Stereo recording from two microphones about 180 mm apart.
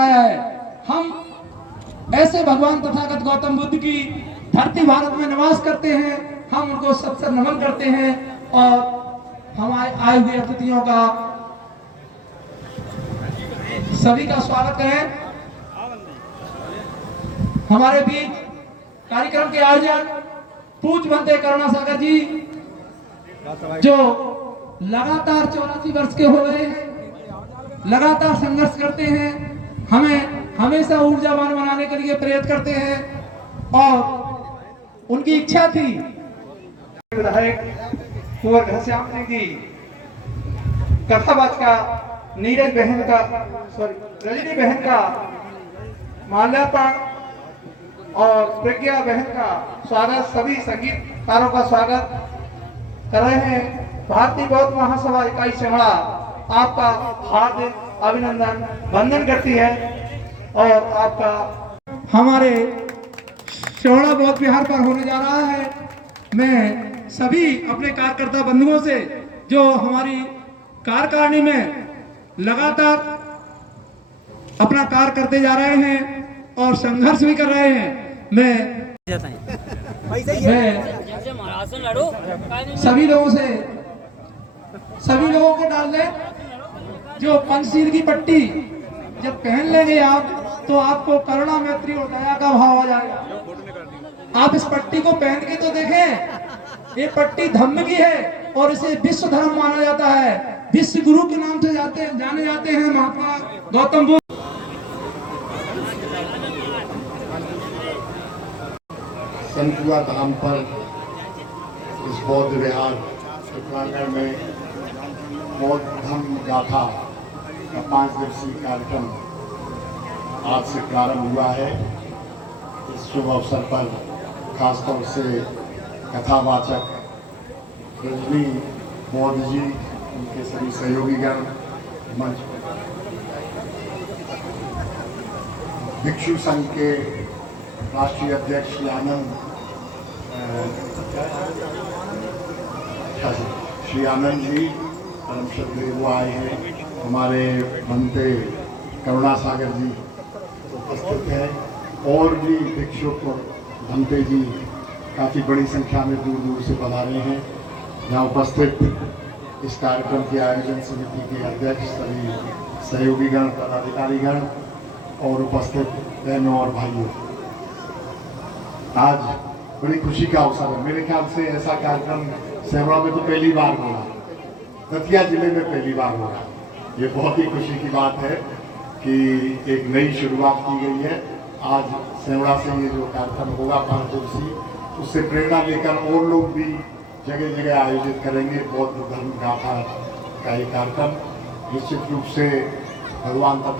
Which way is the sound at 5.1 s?
55° right (ahead or behind).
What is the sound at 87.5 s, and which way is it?
Speech, 50° right (ahead or behind).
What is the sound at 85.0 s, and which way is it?
A woman's voice, 60° right (ahead or behind).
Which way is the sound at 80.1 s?
20° left (ahead or behind).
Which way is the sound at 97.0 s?
50° right (ahead or behind).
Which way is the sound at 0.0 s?
30° right (ahead or behind).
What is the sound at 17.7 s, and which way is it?
Speech, 75° right (ahead or behind).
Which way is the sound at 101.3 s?
55° right (ahead or behind).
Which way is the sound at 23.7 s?
65° right (ahead or behind).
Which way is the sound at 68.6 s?
90° right.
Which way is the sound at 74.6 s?
50° right (ahead or behind).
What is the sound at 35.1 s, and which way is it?
A woman's voice, 90° right.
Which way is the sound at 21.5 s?
65° right (ahead or behind).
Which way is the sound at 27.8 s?
65° right (ahead or behind).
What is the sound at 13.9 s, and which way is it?
Speech, 70° right (ahead or behind).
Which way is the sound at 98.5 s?
90° right.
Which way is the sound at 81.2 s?
35° left (ahead or behind).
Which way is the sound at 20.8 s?
65° right (ahead or behind).